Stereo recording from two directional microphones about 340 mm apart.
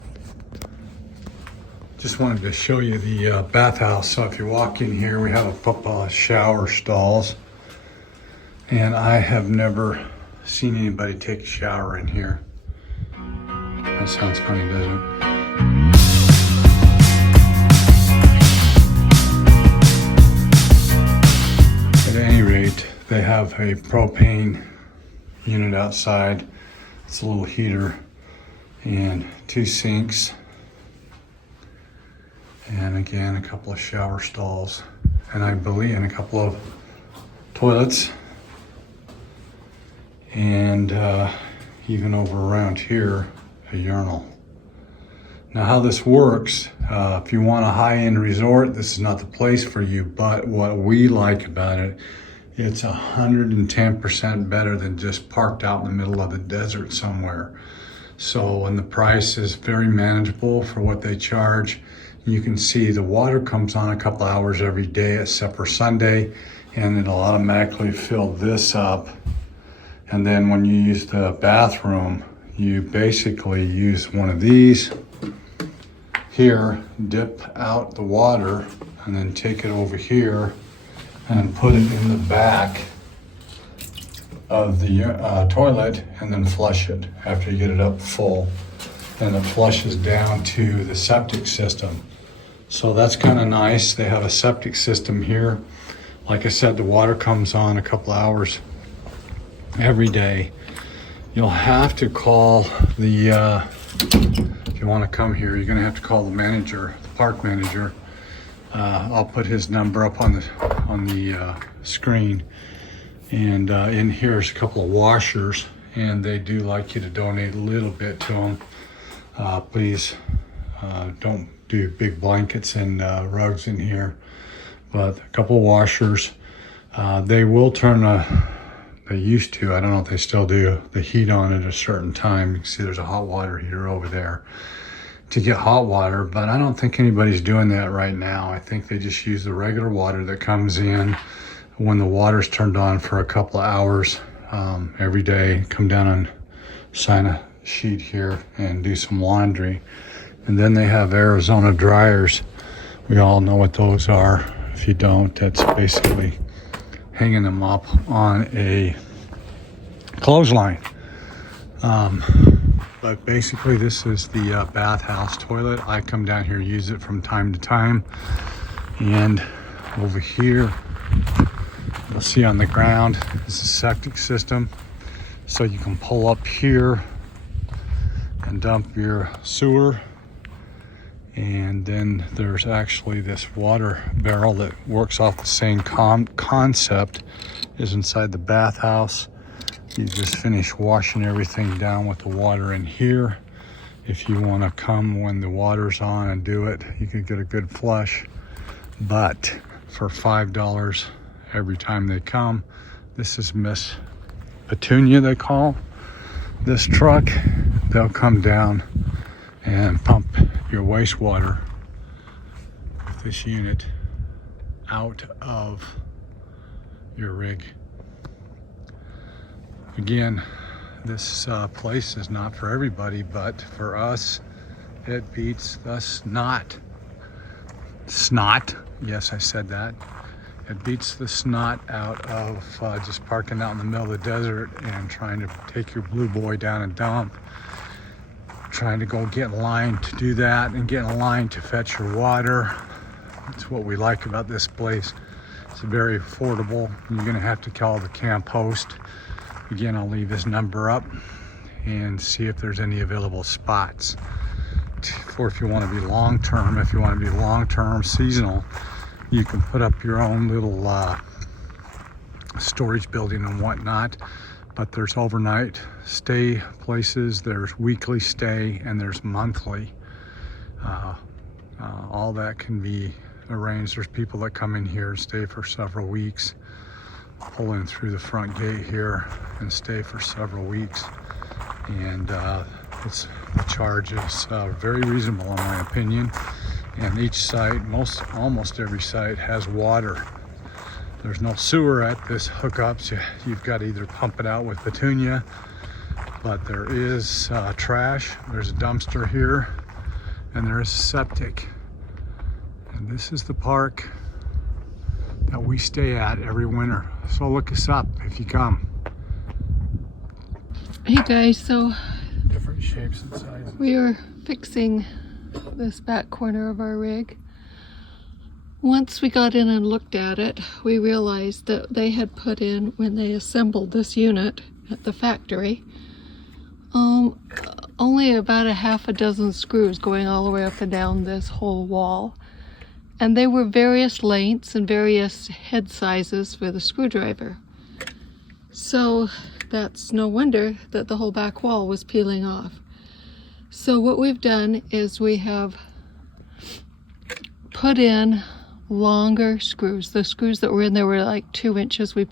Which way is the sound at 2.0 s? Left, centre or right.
Centre.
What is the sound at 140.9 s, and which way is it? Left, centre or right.
Speech, centre.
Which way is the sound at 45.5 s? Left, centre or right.
Centre.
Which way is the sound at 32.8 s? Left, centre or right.
Centre.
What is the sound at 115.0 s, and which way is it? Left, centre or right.
Speech, centre.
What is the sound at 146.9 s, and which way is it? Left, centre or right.
Speech, centre.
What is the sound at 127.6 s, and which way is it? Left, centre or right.
Speech, centre.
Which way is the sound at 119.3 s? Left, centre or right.
Centre.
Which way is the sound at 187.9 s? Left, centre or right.
Centre.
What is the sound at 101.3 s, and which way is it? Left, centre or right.
Speech, centre.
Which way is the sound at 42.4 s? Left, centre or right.
Centre.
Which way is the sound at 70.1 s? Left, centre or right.
Centre.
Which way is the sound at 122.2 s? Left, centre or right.
Centre.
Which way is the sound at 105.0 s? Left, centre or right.
Centre.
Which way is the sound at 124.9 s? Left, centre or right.
Centre.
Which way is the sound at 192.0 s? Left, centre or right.
Left.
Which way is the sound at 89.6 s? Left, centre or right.
Centre.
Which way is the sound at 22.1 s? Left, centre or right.
Centre.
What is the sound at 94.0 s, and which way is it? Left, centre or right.
Speech, centre.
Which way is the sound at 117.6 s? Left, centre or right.
Centre.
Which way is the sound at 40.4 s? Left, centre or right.
Centre.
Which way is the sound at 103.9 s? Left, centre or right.
Centre.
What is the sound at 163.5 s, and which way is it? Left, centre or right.
Speech, centre.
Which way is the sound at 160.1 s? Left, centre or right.
Centre.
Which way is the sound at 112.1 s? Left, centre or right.
Left.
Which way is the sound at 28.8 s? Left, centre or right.
Centre.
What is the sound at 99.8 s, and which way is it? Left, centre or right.
Speech, centre.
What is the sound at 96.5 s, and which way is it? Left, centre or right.
Speech, centre.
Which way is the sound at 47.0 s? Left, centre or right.
Centre.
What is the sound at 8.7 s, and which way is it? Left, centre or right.
Speech, centre.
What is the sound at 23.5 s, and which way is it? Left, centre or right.
Speech, centre.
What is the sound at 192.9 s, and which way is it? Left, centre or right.
Speech, centre.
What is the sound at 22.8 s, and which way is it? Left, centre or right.
Speech, centre.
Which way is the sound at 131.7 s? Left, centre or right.
Centre.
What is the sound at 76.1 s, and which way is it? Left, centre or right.
Speech, centre.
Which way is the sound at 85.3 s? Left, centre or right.
Centre.